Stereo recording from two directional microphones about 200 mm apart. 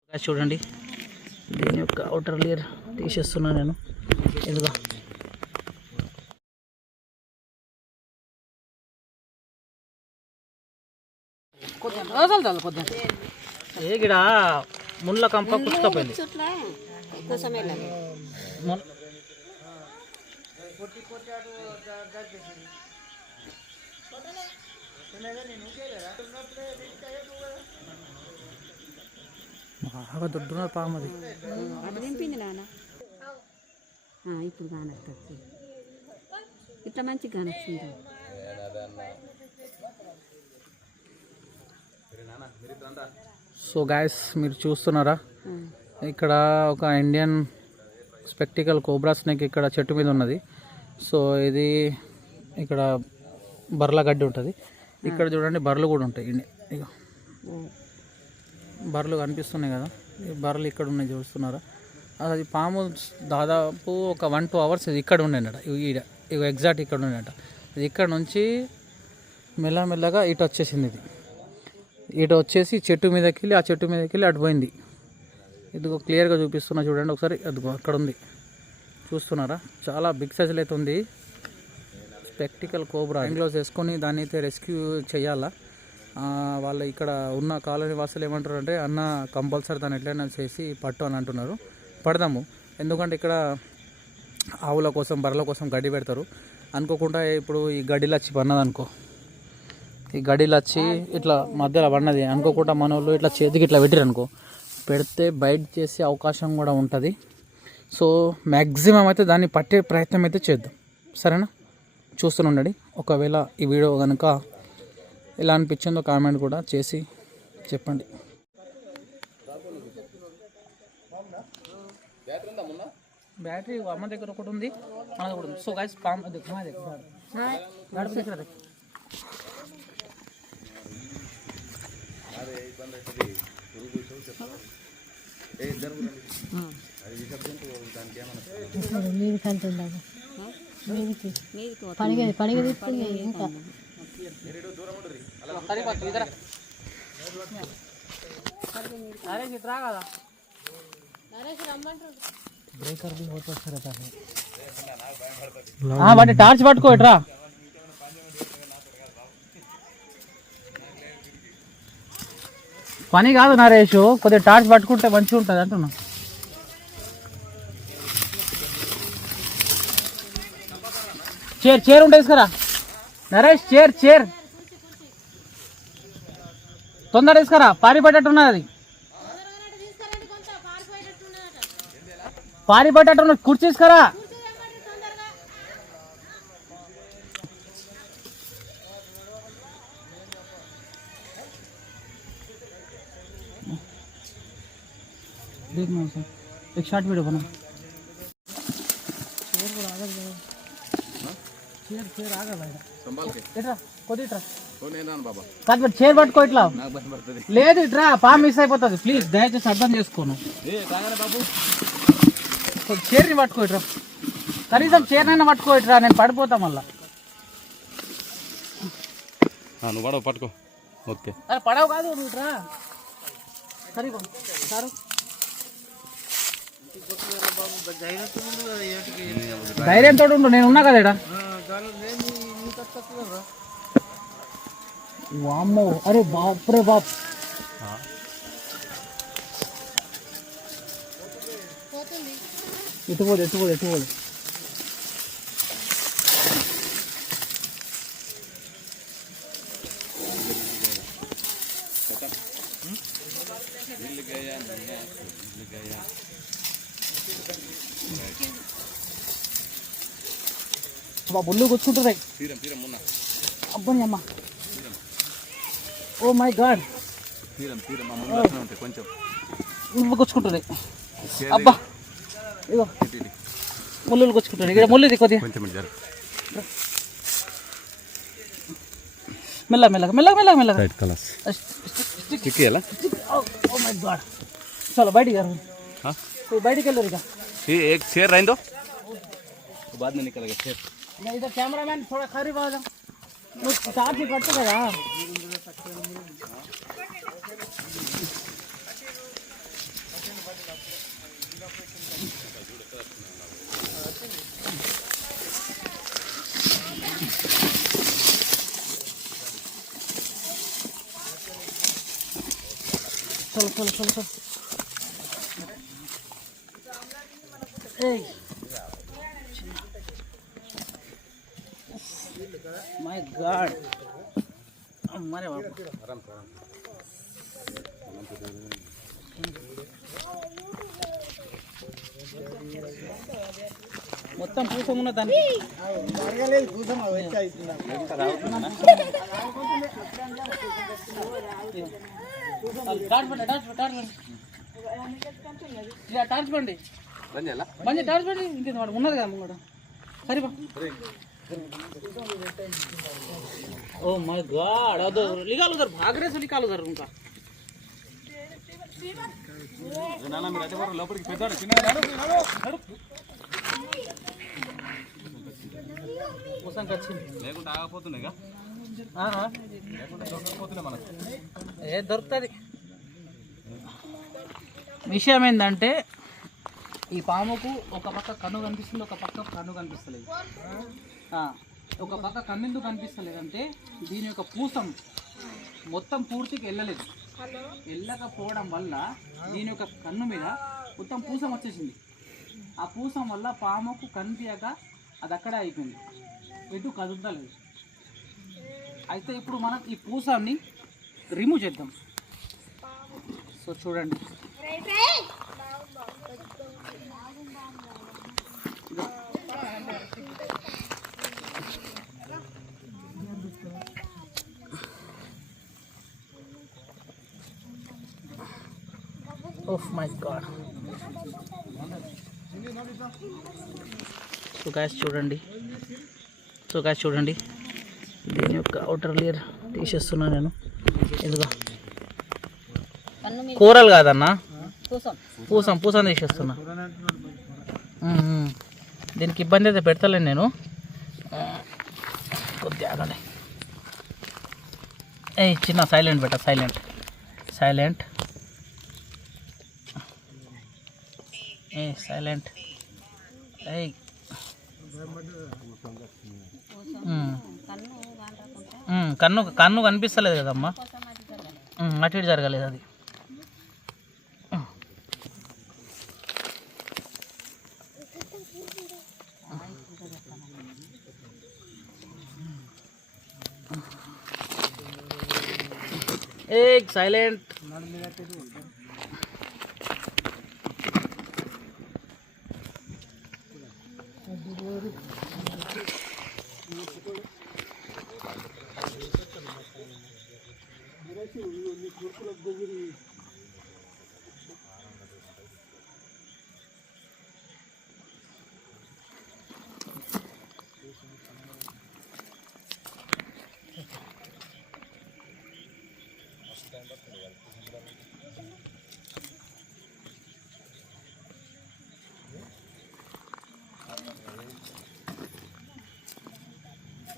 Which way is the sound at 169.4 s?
10° right (ahead or behind).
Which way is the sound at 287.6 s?
40° left (ahead or behind).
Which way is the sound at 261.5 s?
25° left (ahead or behind).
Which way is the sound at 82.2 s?
10° right (ahead or behind).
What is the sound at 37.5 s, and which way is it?
Speech, 35° left (ahead or behind).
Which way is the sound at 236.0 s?
20° left (ahead or behind).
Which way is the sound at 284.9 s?
10° left (ahead or behind).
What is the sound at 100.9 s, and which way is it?
Speech, 10° right (ahead or behind).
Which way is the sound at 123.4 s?
5° left (ahead or behind).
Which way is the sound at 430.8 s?
5° right (ahead or behind).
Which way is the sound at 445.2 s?
5° left (ahead or behind).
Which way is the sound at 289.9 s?
30° left (ahead or behind).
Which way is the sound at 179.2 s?
60° left (ahead or behind).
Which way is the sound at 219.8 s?
35° left (ahead or behind).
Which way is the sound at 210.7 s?
30° left (ahead or behind).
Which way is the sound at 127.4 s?
60° right (ahead or behind).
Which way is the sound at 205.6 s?
5° left (ahead or behind).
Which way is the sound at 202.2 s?
10° left (ahead or behind).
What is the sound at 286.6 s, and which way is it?
Speech, 15° left (ahead or behind).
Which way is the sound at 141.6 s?
25° left (ahead or behind).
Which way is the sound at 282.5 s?
35° left (ahead or behind).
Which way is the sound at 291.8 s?
10° left (ahead or behind).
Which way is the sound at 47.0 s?
10° right (ahead or behind).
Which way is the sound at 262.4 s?
40° left (ahead or behind).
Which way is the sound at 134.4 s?
25° left (ahead or behind).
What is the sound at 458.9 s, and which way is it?
Speech, centre (ahead or behind).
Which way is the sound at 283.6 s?
15° left (ahead or behind).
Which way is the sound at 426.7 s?
5° left (ahead or behind).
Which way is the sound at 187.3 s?
Centre (ahead or behind).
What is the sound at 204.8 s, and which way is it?
Speech, 25° right (ahead or behind).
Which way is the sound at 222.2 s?
15° left (ahead or behind).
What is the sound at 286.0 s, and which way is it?
Speech, 35° left (ahead or behind).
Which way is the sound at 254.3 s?
45° left (ahead or behind).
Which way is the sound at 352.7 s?
10° left (ahead or behind).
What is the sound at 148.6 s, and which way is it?
Speech, 5° left (ahead or behind).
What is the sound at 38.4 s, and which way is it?
Music, 20° left (ahead or behind).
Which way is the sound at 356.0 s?
55° left (ahead or behind).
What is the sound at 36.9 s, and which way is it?
Speech, 65° right (ahead or behind).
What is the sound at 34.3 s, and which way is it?
Speech, 55° right (ahead or behind).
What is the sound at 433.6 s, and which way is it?
Speech, centre (ahead or behind).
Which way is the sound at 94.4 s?
10° right (ahead or behind).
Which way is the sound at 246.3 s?
5° left (ahead or behind).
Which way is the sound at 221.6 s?
Centre (ahead or behind).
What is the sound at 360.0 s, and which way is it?
Speech, centre (ahead or behind).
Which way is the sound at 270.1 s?
20° left (ahead or behind).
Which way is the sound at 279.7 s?
Centre (ahead or behind).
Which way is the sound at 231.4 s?
20° left (ahead or behind).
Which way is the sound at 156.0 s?
25° right (ahead or behind).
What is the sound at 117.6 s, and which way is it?
Speech, 15° right (ahead or behind).